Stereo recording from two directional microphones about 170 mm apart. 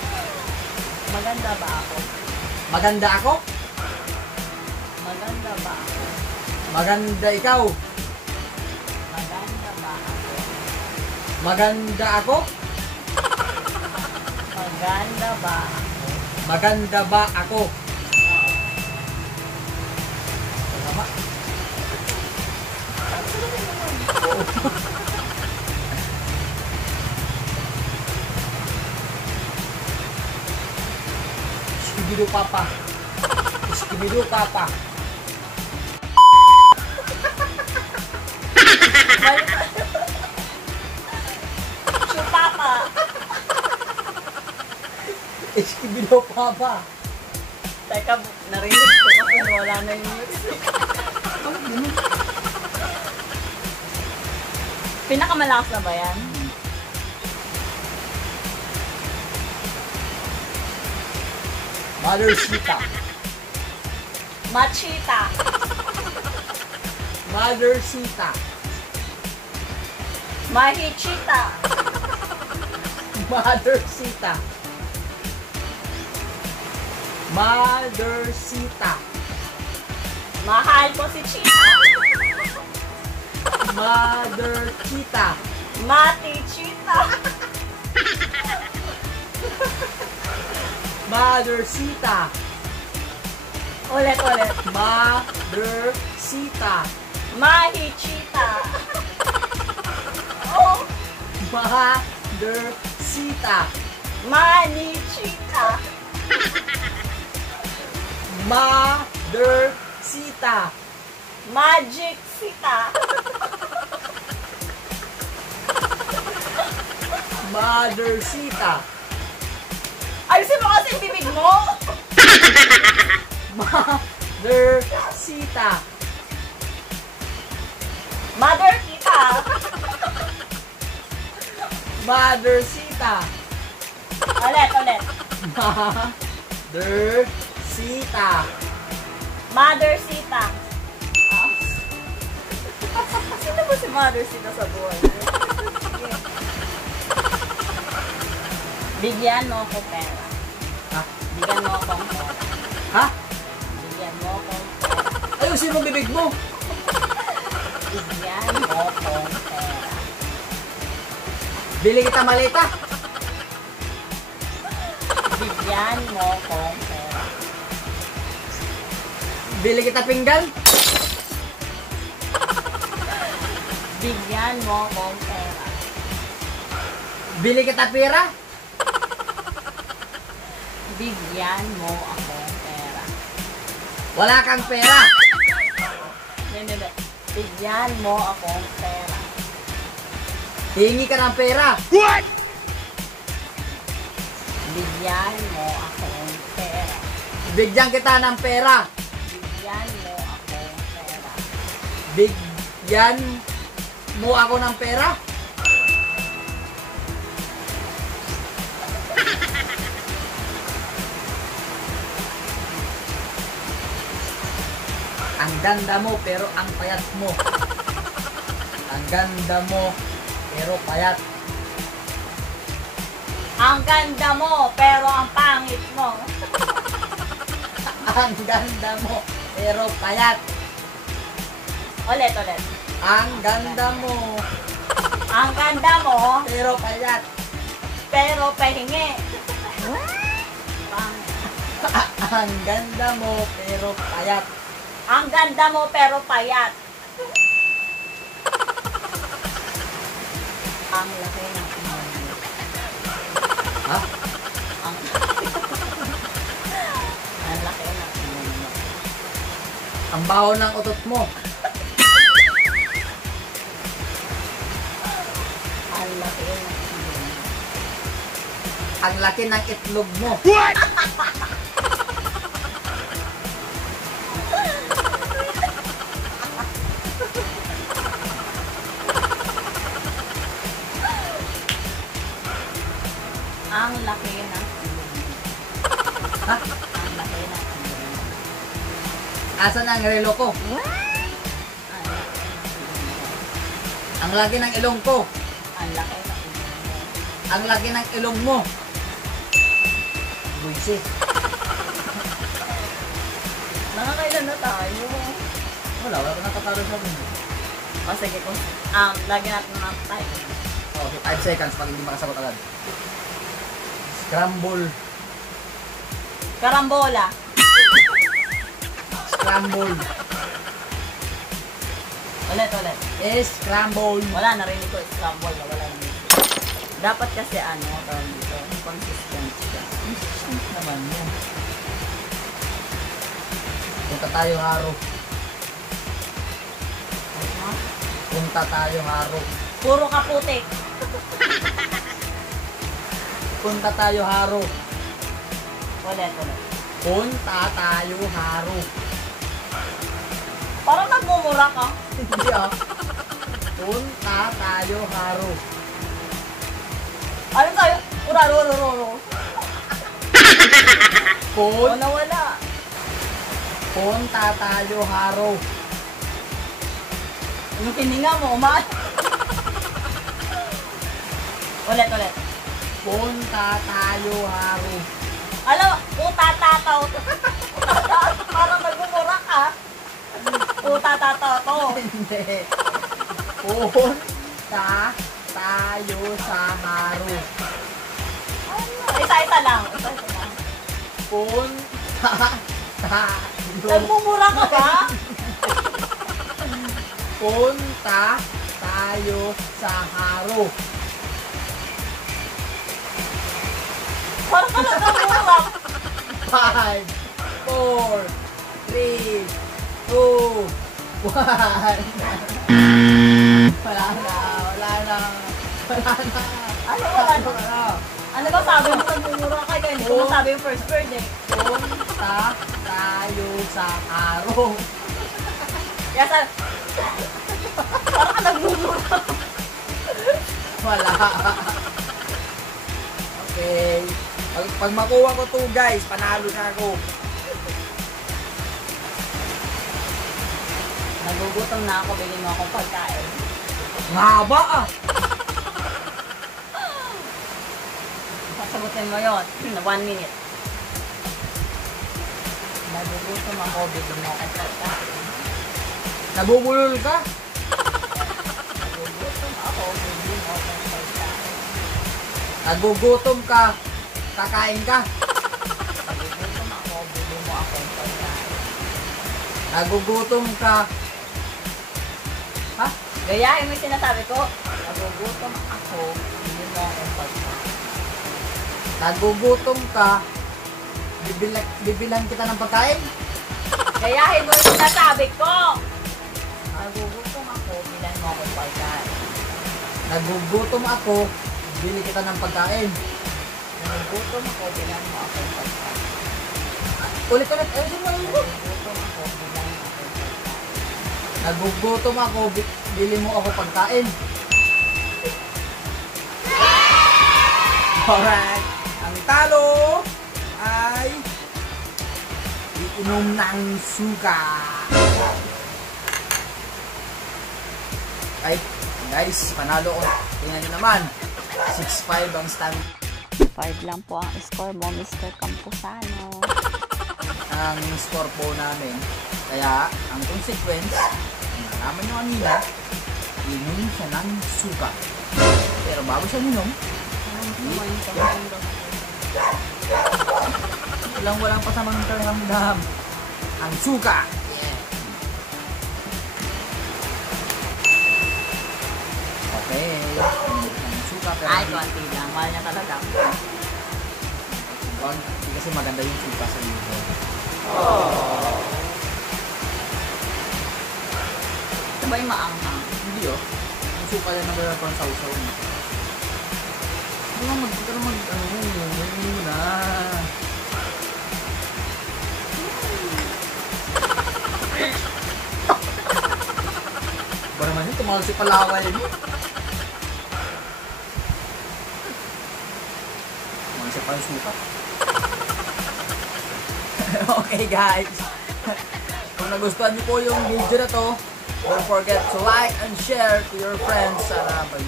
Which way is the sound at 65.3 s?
Centre (ahead or behind).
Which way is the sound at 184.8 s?
Centre (ahead or behind).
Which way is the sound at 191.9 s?
Centre (ahead or behind).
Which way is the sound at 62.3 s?
Centre (ahead or behind).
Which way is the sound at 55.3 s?
Centre (ahead or behind).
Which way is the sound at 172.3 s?
Centre (ahead or behind).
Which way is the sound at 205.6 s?
Centre (ahead or behind).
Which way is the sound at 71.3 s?
5° right (ahead or behind).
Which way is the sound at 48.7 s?
Centre (ahead or behind).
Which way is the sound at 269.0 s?
15° left (ahead or behind).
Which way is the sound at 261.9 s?
Centre (ahead or behind).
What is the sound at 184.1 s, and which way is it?
Speech, 15° left (ahead or behind).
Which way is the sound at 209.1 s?
Centre (ahead or behind).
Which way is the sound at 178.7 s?
Centre (ahead or behind).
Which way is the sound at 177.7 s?
10° left (ahead or behind).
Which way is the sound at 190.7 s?
15° left (ahead or behind).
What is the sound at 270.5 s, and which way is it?
Speech, centre (ahead or behind).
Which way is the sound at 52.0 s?
Centre (ahead or behind).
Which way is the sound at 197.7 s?
15° left (ahead or behind).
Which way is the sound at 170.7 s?
Centre (ahead or behind).